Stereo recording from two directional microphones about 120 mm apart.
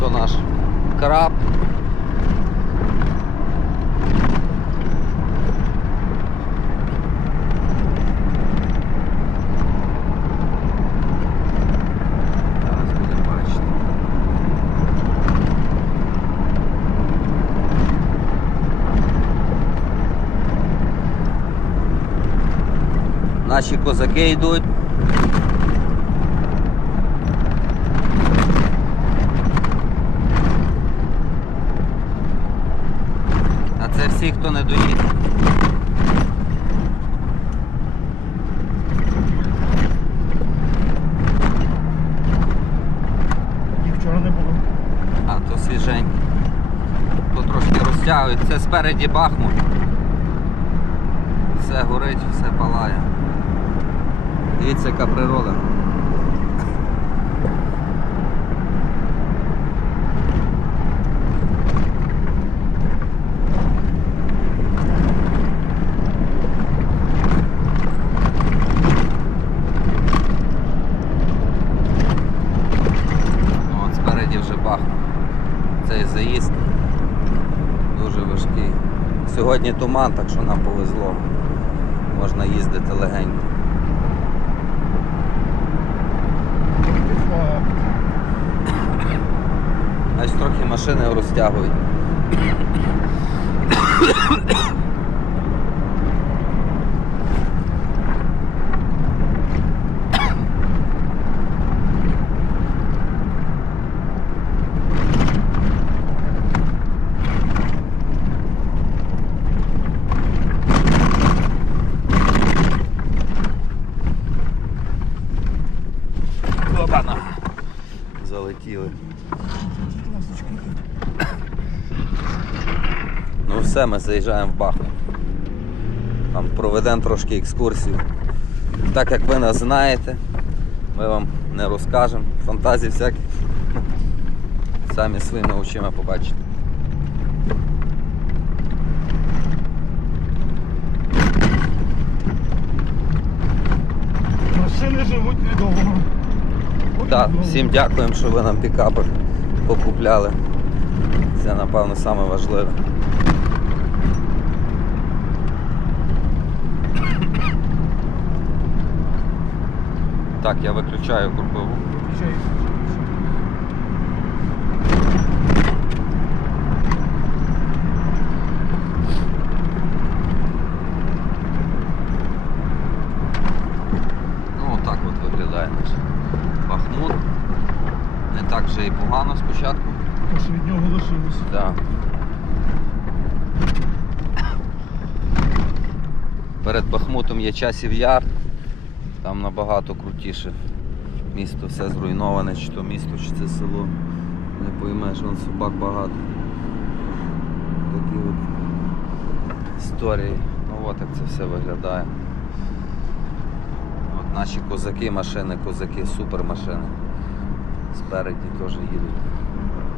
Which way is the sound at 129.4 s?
15° left (ahead or behind).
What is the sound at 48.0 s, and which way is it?
Speech, centre (ahead or behind).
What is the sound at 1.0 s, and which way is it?
Speech, centre (ahead or behind).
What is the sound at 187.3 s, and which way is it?
Speech, 10° right (ahead or behind).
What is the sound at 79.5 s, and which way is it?
Speech, centre (ahead or behind).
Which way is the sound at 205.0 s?
Centre (ahead or behind).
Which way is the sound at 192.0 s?
15° left (ahead or behind).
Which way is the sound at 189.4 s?
15° left (ahead or behind).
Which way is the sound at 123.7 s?
10° left (ahead or behind).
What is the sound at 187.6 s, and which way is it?
Speech, 5° left (ahead or behind).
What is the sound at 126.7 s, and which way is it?
Speech, 10° left (ahead or behind).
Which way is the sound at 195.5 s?
50° left (ahead or behind).